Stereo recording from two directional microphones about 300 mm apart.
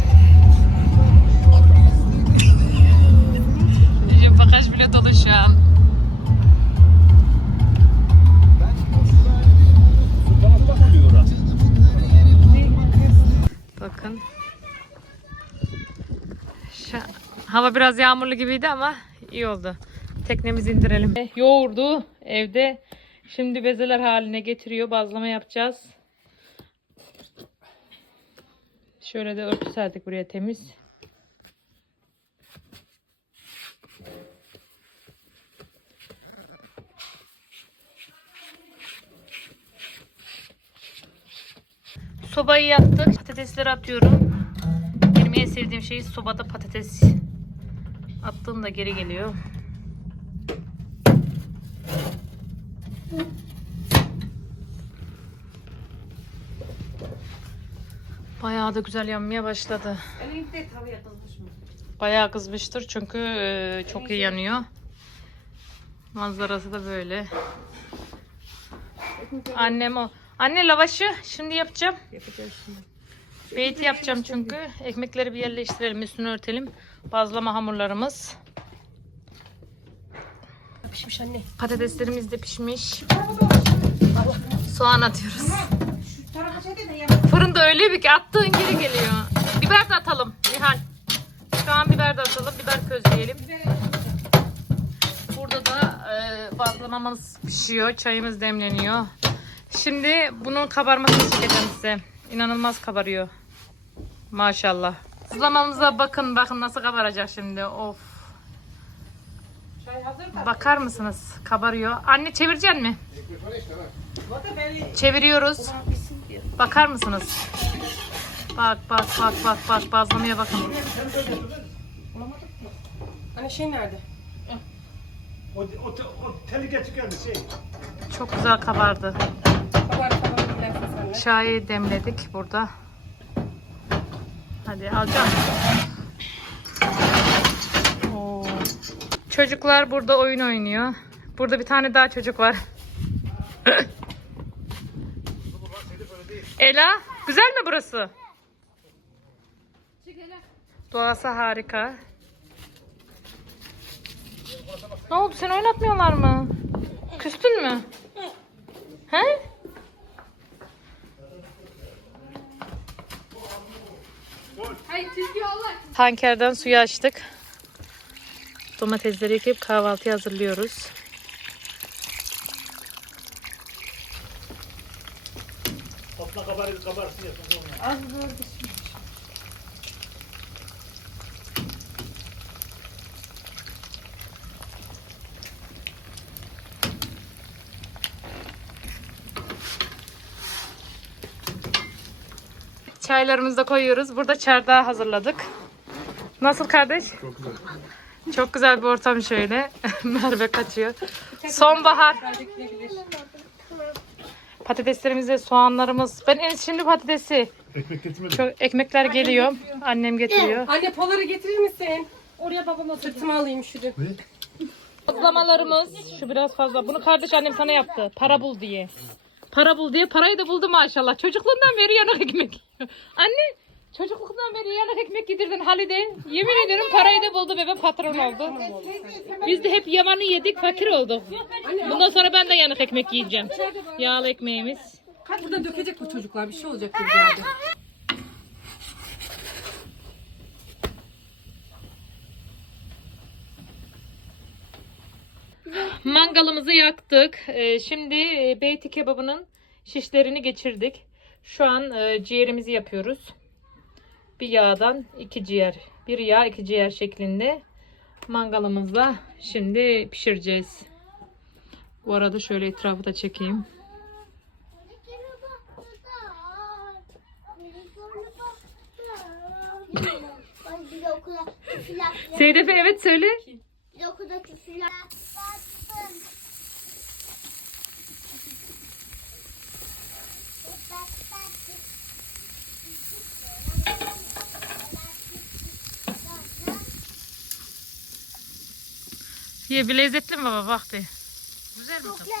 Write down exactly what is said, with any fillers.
Bagaj bile dolu şu an. Bakın. Şu, hava biraz yağmurlu gibiydi ama iyi oldu. Teknemizi indirelim. Yoğurdu evde. Şimdi bezeler haline getiriyor. Bazlama yapacağız. Şöyle de örtü serdik buraya temiz. Sobayı yaktık. Patatesleri atıyorum. Benim en sevdiğim şey sobada patates. Attığımda geri geliyor. Bayağı da güzel yanmaya başladı. Bayağı kızmıştır çünkü çok iyi yanıyor. Manzarası da böyle. Annem o. Anne lavaşı şimdi yapacağım. Yapacağız şimdi. Beyti yapacağım çünkü. Ekmekleri bir yerleştirelim, üstünü örtelim. Bazlama hamurlarımız. Pişmiş anne. Patateslerimiz de pişmiş. Soğan atıyoruz. Fırında öyle bir ki attığın geri geliyor. Biber de atalım Nihal. Şu an biber de atalım. Biber közleyelim. Burada da e, bazlamamız pişiyor. Çayımız demleniyor. Şimdi bunun kabarmasını çekeceğim size. İnanılmaz kabarıyor. Maşallah. Bazlamamıza bakın bakın nasıl kabaracak şimdi. Of. Bakar mısınız? Kabarıyor. Anne çevirecek mi? Çeviriyoruz. Bakar mısınız? Bak bak bak bak bak bazlamaya bakın. Anne şey nerede? O, o, o teli getirdi şey. Çok güzel kabardı. Çayı demledik burada. Hadi alacağım. Oo. Çocuklar burada oyun oynuyor. Burada bir tane daha çocuk var. Ela, güzel mi burası? Doğası harika. Ne oldu? Seni oynatmıyorlar mı? Küstün mü? He? Tankerden suyu açtık. Domatesleri yıkayıp kahvaltıyı hazırlıyoruz. Topla kabarır, kabarsın ya. Az böyle pişmiş. Çaylarımızı da koyuyoruz. Burada çardağı hazırladık. Nasıl kardeş? Çok güzel. Çok güzel bir ortam şöyle. Merve kaçıyor. Sonbahar. Patateslerimize soğanlarımız. Ben en şimdi patatesi. Ekmek getirmedim. Çok, ekmekler geliyor. Annem getiriyor. Anne poları getirir misin? Oraya babama sırtıma alayım şunu. Bazlamalarımız. Şu biraz fazla. Bunu kardeş annem sana yaptı. Para bul diye. Para bul diye. Parayı da buldu maşallah. Çocukluğundan beri yanak ekmek. Anne çocukluktan beri yanak ekmek yedirdin Halide. Yemin ederim parayı da buldu bebe patron oldu. Biz de hep yamanı yedik fakir olduk. Bundan sonra ben de yanak ekmek yiyeceğim. Yağlı ekmeğimiz. Burada dökecek bu çocuklar bir şey olacak gibi geldi. Mangalımızı yaktık. Şimdi beyti kebabının şişlerini geçirdik. Şu an ciğerimizi yapıyoruz. Bir yağdan iki ciğer. Bir yağ iki ciğer şeklinde mangalımızla şimdi pişireceğiz. Bu arada şöyle etrafı da çekeyim. Seydefe evet söyle. Ye bir lezzetli mi baba bak bir. Güzel mi?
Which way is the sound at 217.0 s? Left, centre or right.
Centre.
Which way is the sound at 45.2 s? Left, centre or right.
Centre.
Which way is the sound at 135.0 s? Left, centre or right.
Centre.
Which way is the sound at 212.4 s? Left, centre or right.
Right.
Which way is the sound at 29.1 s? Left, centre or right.
Centre.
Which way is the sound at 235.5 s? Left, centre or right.
Centre.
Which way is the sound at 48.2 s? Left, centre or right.
Centre.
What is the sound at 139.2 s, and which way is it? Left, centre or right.
Speech, centre.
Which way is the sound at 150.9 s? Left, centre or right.
Centre.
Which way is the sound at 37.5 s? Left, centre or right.
Centre.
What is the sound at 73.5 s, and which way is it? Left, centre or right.
A woman's voice, centre.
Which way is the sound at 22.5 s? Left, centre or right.
Centre.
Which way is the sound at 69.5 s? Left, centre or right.
Centre.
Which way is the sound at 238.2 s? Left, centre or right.
Centre.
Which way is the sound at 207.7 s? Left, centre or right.
Left.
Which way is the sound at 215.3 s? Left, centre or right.
Centre.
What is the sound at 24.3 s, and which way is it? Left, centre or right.
Speech, centre.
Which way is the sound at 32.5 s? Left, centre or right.
Centre.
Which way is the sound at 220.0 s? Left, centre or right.
Centre.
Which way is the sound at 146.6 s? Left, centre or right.
Centre.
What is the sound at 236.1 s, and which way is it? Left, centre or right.
A woman's voice, centre.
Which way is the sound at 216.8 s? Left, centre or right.
Left.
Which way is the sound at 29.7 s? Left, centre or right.
Centre.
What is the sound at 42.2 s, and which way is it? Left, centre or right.
Speech, centre.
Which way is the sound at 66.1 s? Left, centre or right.
Centre.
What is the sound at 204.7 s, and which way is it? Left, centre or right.
A woman's voice, centre.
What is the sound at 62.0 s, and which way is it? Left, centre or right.
A woman's voice, centre.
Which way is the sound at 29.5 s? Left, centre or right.
Centre.